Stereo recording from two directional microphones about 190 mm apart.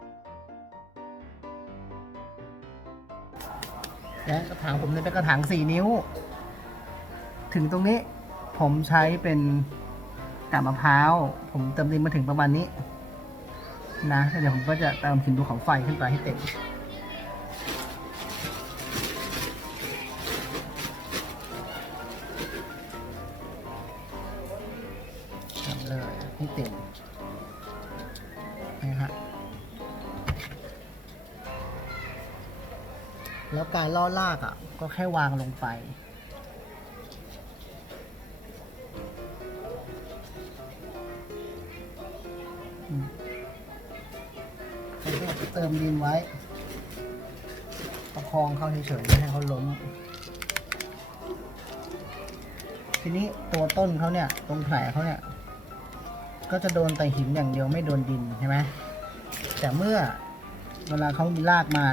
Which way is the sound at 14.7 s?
5° left (ahead or behind).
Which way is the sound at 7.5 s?
15° left (ahead or behind).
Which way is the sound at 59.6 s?
10° right (ahead or behind).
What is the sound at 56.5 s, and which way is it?
Speech, 10° right (ahead or behind).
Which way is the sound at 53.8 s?
15° right (ahead or behind).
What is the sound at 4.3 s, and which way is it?
Speech, centre (ahead or behind).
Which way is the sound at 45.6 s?
20° right (ahead or behind).